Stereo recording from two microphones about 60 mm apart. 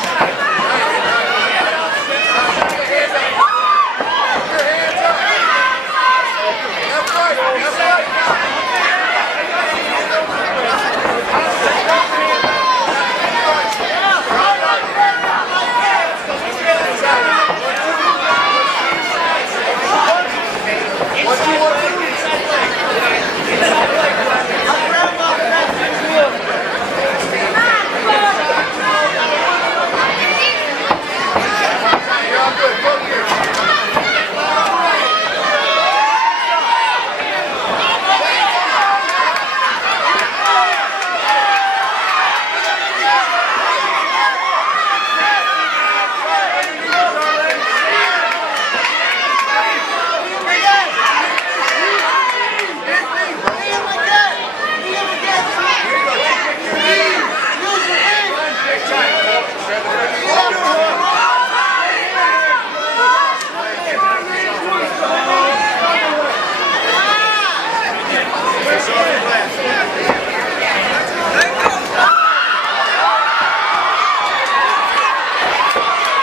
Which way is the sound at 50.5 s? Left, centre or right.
Left.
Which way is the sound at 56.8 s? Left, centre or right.
Centre.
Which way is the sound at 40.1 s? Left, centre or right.
Centre.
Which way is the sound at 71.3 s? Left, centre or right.
Centre.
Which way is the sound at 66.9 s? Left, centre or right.
Left.